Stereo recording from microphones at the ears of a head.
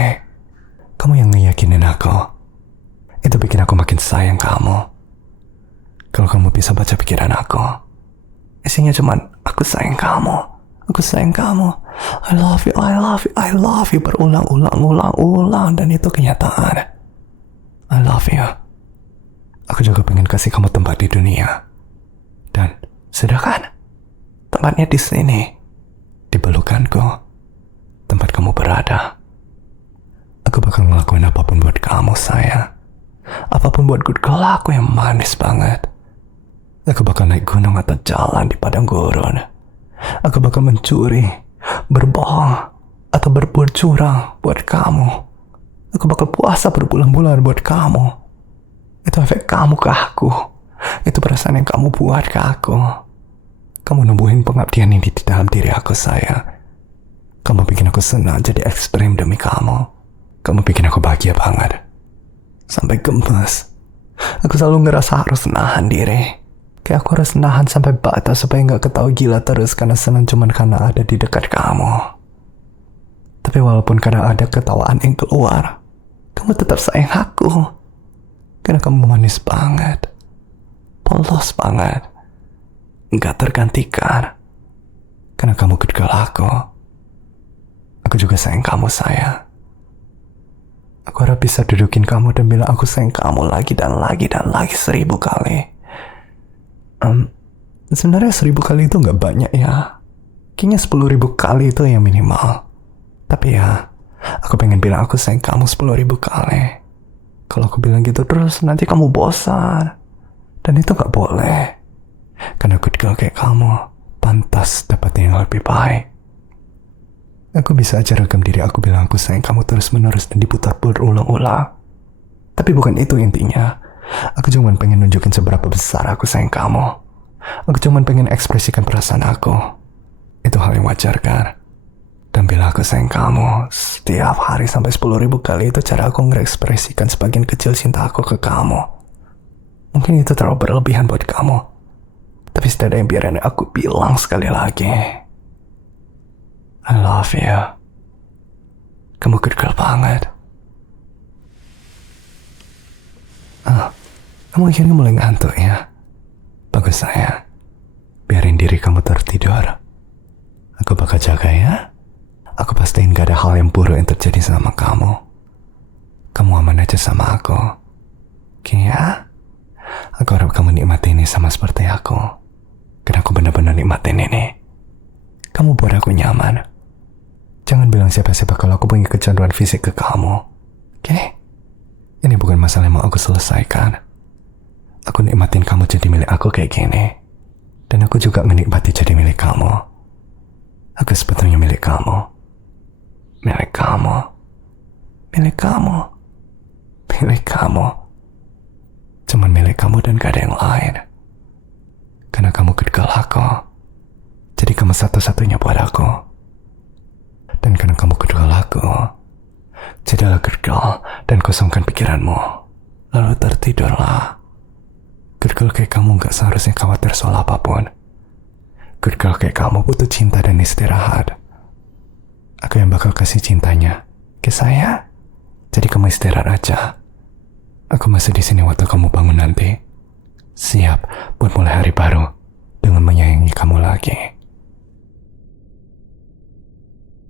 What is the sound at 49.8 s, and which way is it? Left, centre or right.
Speech, centre.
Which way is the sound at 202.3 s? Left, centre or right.
Right.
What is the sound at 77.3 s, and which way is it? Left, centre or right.
Throat clearing, right.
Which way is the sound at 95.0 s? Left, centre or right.
Right.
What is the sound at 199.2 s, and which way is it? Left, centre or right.
Speech, left.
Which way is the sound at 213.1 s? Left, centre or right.
Right.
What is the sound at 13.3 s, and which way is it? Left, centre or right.
Speech, right.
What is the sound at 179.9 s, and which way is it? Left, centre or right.
Speech, right.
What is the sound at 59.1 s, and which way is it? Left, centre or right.
Speech, right.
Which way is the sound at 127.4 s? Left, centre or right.
Right.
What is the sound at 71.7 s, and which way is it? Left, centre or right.
Speech, right.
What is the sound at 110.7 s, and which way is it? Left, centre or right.
Speech, left.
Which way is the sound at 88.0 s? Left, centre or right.
Left.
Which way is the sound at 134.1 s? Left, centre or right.
Left.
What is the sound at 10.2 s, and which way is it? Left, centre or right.
Speech, left.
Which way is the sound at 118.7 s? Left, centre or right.
Right.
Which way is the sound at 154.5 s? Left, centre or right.
Right.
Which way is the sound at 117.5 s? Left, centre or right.
Right.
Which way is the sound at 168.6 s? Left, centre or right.
Right.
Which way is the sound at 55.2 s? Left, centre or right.
Left.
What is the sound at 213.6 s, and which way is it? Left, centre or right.
Sigh, right.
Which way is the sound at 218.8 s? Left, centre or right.
Right.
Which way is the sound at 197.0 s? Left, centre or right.
Left.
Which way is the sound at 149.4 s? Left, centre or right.
Right.